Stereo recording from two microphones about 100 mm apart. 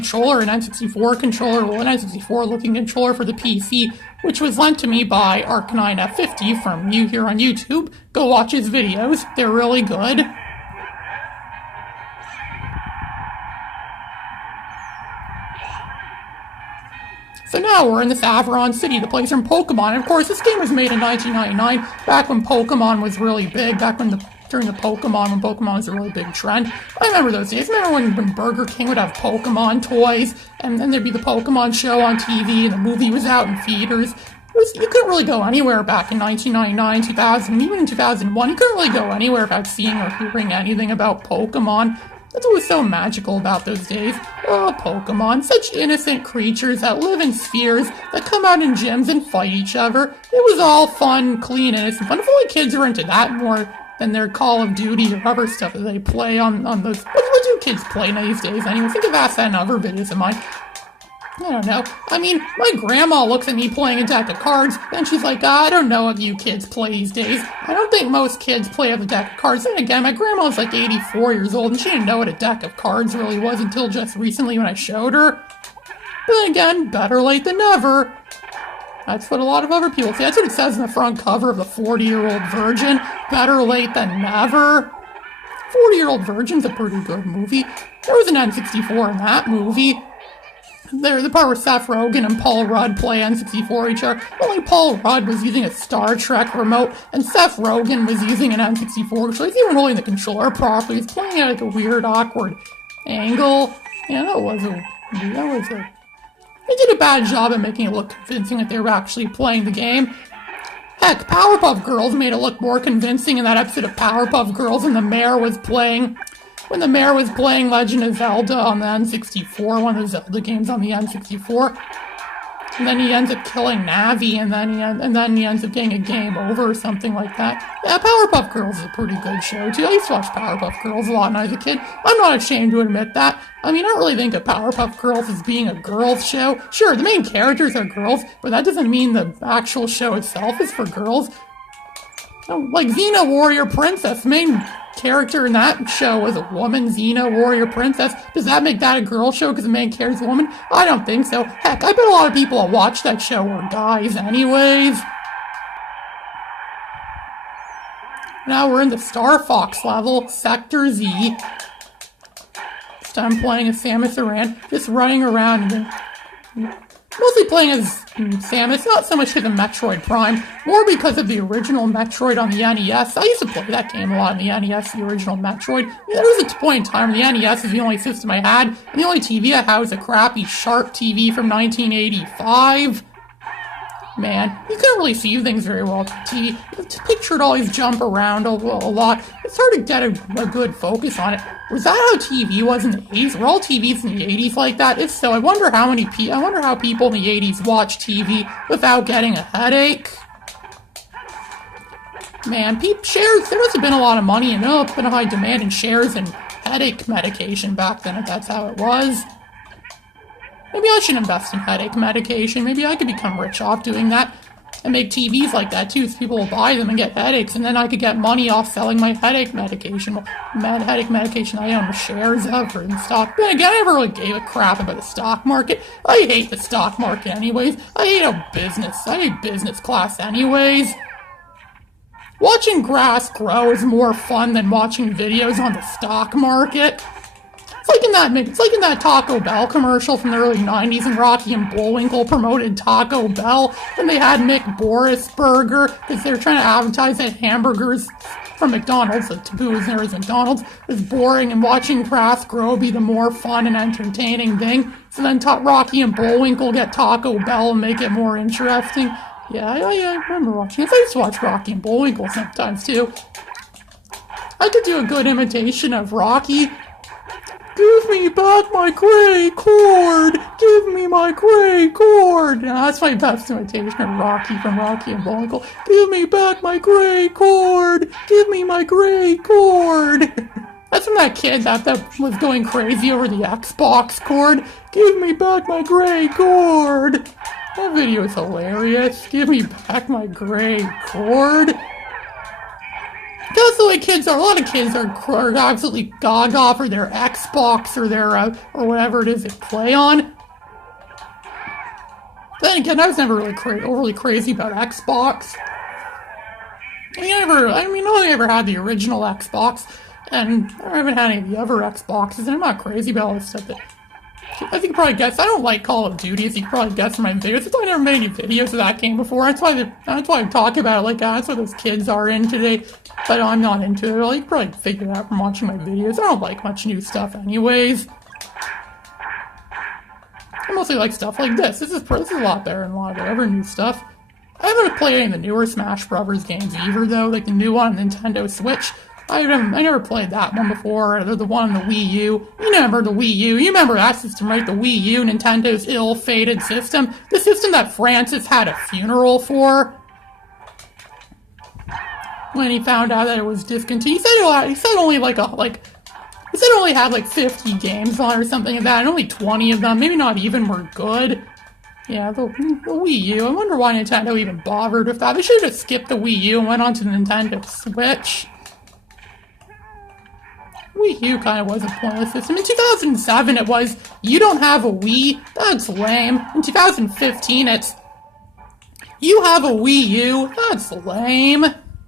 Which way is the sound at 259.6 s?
60° left (ahead or behind).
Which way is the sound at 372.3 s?
35° left (ahead or behind).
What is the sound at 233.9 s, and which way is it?
Speech, 50° left (ahead or behind).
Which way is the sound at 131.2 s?
45° left (ahead or behind).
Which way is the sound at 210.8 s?
45° left (ahead or behind).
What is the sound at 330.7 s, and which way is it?
A woman's voice, 45° left (ahead or behind).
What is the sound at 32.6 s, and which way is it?
A woman's voice, 40° left (ahead or behind).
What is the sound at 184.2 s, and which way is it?
Speech, 50° left (ahead or behind).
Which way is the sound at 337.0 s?
40° left (ahead or behind).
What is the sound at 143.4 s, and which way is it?
Speech, 35° left (ahead or behind).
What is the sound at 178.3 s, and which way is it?
Speech, 50° left (ahead or behind).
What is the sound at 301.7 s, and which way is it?
Music, centre (ahead or behind).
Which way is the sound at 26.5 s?
55° left (ahead or behind).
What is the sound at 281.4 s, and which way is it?
Speech, 50° left (ahead or behind).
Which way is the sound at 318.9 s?
75° left (ahead or behind).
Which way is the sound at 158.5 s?
40° left (ahead or behind).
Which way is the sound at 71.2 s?
35° left (ahead or behind).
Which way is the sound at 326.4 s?
50° left (ahead or behind).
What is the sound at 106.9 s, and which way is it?
A woman's voice, 55° left (ahead or behind).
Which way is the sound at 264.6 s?
35° left (ahead or behind).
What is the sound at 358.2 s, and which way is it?
A woman's voice, 40° left (ahead or behind).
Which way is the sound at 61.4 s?
50° left (ahead or behind).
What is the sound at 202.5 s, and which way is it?
Speech, 45° left (ahead or behind).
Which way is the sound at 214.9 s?
45° left (ahead or behind).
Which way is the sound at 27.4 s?
35° left (ahead or behind).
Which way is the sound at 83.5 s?
45° left (ahead or behind).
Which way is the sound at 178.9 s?
40° left (ahead or behind).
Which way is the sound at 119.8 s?
45° left (ahead or behind).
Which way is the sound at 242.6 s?
50° left (ahead or behind).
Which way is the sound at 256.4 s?
45° left (ahead or behind).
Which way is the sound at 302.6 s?
50° left (ahead or behind).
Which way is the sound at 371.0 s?
45° left (ahead or behind).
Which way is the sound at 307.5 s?
50° left (ahead or behind).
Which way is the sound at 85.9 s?
40° left (ahead or behind).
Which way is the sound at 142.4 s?
45° left (ahead or behind).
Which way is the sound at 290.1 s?
45° left (ahead or behind).